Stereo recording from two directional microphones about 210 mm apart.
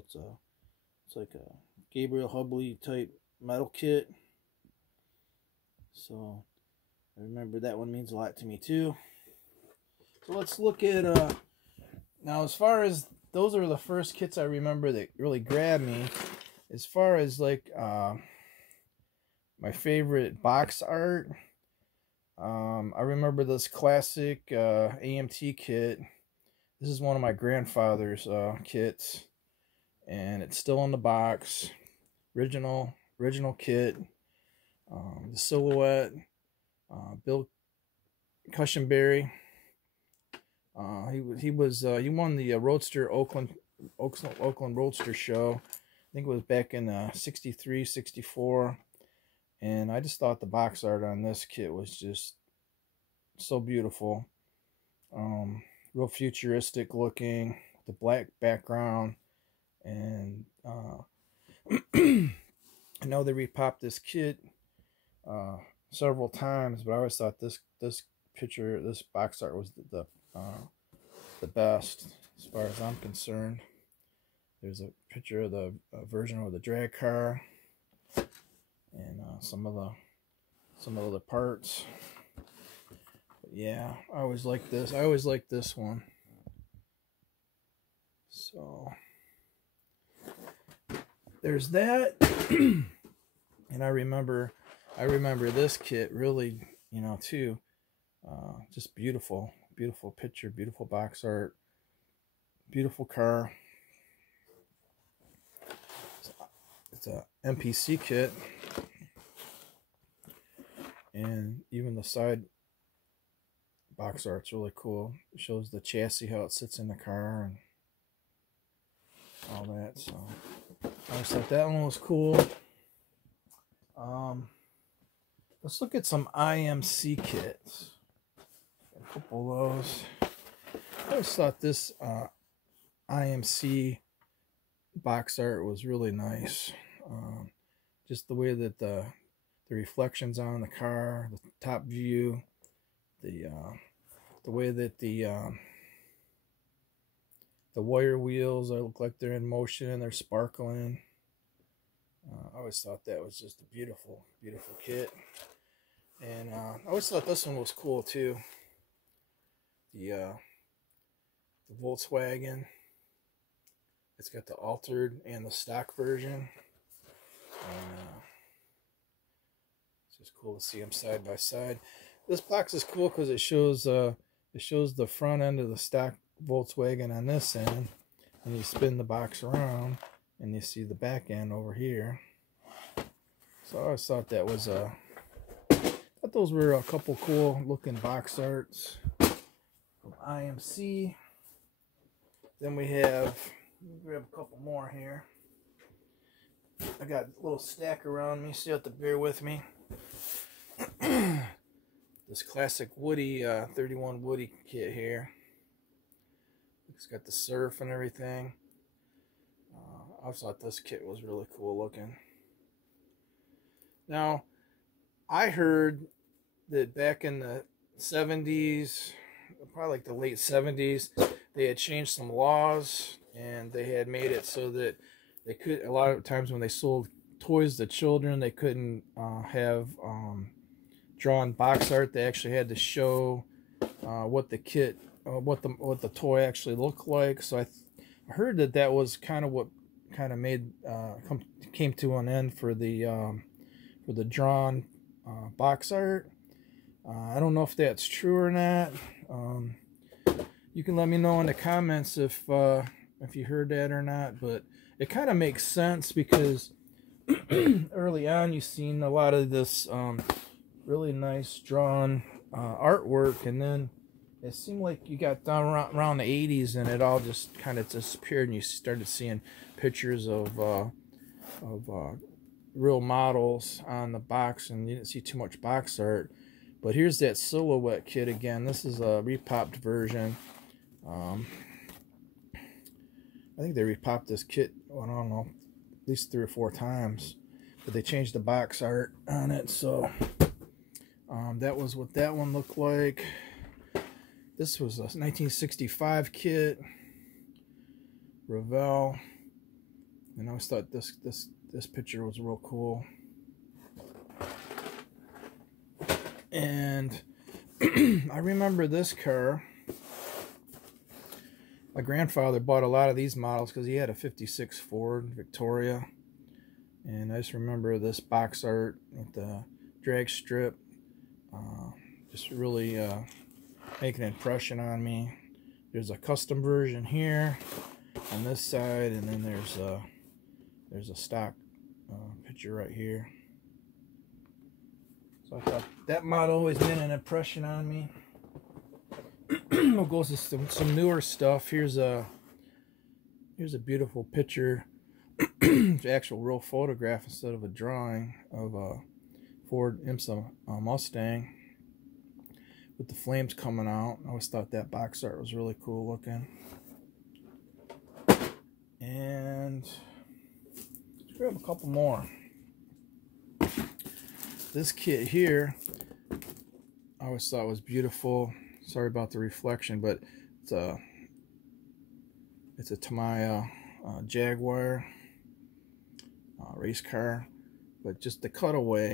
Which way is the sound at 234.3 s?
Centre (ahead or behind).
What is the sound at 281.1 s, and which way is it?
Speech, 5° left (ahead or behind).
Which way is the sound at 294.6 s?
Centre (ahead or behind).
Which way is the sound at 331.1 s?
10° left (ahead or behind).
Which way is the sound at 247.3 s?
Centre (ahead or behind).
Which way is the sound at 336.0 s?
25° right (ahead or behind).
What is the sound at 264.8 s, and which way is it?
Speech, 35° right (ahead or behind).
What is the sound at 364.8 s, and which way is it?
Speech, 5° left (ahead or behind).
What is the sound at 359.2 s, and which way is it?
Speech, centre (ahead or behind).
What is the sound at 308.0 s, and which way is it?
Speech, 5° right (ahead or behind).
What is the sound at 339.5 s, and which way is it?
Speech, 10° right (ahead or behind).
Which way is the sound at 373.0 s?
10° left (ahead or behind).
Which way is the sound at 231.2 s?
Centre (ahead or behind).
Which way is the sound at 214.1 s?
Centre (ahead or behind).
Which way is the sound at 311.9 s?
Centre (ahead or behind).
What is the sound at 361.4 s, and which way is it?
Speech, 15° right (ahead or behind).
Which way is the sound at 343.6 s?
Centre (ahead or behind).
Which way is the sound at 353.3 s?
Centre (ahead or behind).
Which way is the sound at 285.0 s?
15° left (ahead or behind).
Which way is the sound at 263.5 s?
30° right (ahead or behind).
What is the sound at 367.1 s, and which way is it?
Speech, 5° left (ahead or behind).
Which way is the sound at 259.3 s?
15° right (ahead or behind).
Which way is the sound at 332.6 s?
5° left (ahead or behind).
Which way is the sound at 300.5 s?
Centre (ahead or behind).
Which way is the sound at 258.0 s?
35° right (ahead or behind).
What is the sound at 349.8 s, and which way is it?
Speech, 5° left (ahead or behind).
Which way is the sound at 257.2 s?
20° right (ahead or behind).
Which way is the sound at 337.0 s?
25° right (ahead or behind).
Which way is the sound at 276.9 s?
5° left (ahead or behind).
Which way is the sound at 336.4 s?
45° right (ahead or behind).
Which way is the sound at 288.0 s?
Centre (ahead or behind).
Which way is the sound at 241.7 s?
5° right (ahead or behind).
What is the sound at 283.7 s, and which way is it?
Speech, 10° left (ahead or behind).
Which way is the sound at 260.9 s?
35° right (ahead or behind).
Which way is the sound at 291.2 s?
10° left (ahead or behind).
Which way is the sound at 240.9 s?
10° left (ahead or behind).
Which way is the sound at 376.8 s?
5° left (ahead or behind).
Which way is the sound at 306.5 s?
15° right (ahead or behind).